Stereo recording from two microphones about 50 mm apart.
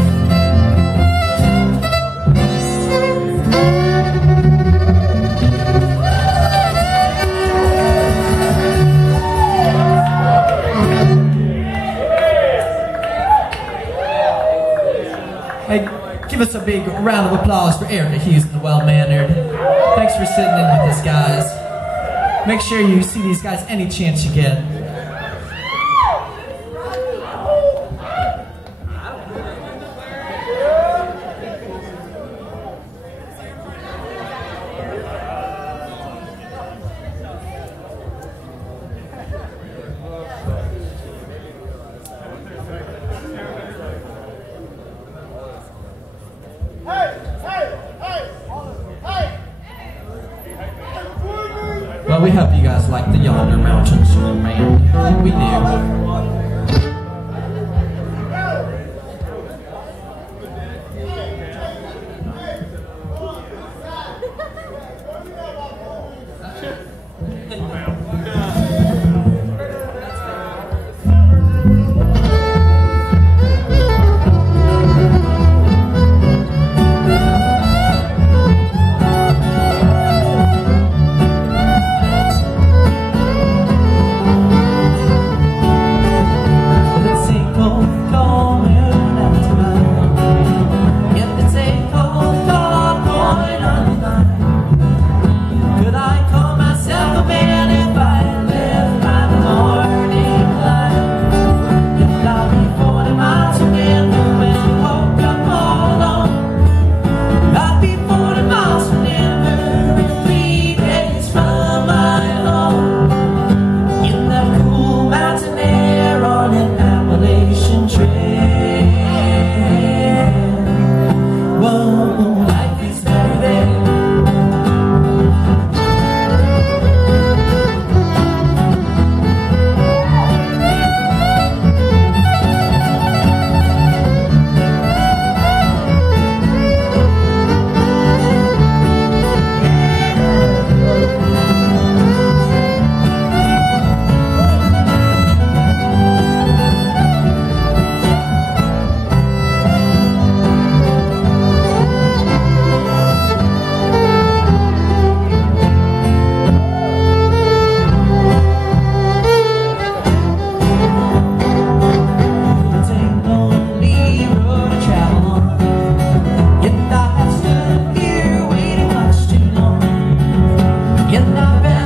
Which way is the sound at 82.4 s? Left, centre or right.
Centre.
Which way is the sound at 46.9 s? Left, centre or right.
Right.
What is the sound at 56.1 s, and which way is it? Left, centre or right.
Music, right.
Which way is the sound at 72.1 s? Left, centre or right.
Centre.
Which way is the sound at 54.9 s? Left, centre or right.
Right.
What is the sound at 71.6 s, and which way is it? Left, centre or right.
Music, centre.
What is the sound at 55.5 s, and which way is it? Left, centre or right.
Speech, right.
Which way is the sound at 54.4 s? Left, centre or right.
Centre.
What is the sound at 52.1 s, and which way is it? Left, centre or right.
Music, centre.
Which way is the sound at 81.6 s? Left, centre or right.
Centre.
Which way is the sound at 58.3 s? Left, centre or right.
Right.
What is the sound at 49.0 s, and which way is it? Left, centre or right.
Music, right.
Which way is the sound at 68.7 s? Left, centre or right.
Centre.